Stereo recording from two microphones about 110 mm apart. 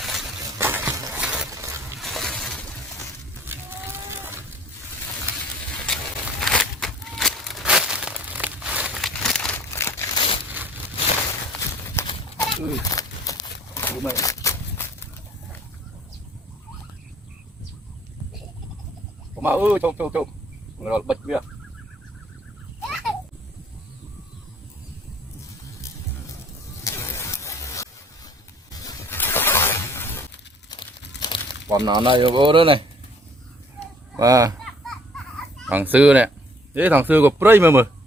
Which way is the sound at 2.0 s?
Centre (ahead or behind).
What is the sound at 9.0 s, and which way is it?
Crumpling, centre (ahead or behind).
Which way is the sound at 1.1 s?
10° right (ahead or behind).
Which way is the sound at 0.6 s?
20° right (ahead or behind).